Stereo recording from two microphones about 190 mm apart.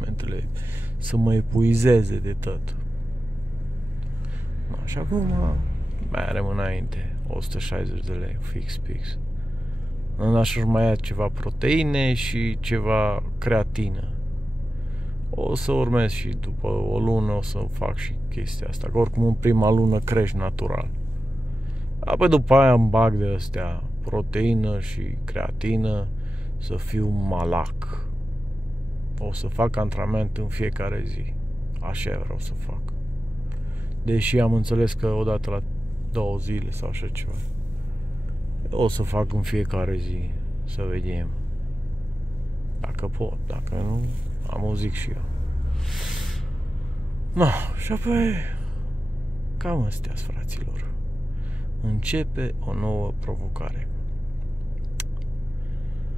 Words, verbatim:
să mă epuizeze de tot. No, și acum mai rămân înainte o sută șaizeci de lei fix fix. Aș mai ia ceva proteine și ceva creatină. O să urmez și după o lună o să fac și chestia asta, că oricum în prima lună crești natural. Apoi după aia îmi bag de astea proteină și creatină să fiu malac. O să fac antrenament în fiecare zi. Așa vreau să fac. Deși am înțeles că odată la două zile sau așa ceva. O să fac în fiecare zi. Să vedem. Dacă pot. Dacă nu, am o zic și eu. No, și apoi cam astea-s, fraților. Începe o nouă provocare.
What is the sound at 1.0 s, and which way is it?
Speech, 10° right (ahead or behind).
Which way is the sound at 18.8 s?
10° right (ahead or behind).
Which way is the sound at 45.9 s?
Centre (ahead or behind).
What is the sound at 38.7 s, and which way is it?
Speech, 25° right (ahead or behind).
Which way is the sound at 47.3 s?
10° right (ahead or behind).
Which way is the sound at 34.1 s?
10° right (ahead or behind).